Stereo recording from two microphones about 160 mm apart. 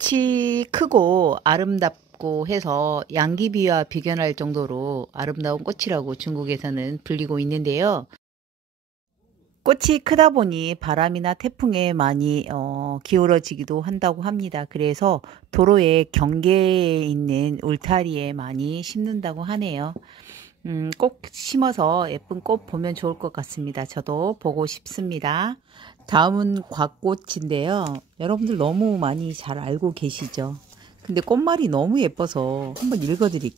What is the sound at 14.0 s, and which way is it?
A woman's voice, 35° right (ahead or behind).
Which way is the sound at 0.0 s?
30° right (ahead or behind).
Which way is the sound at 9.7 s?
30° right (ahead or behind).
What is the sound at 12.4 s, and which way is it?
Speech, 45° right (ahead or behind).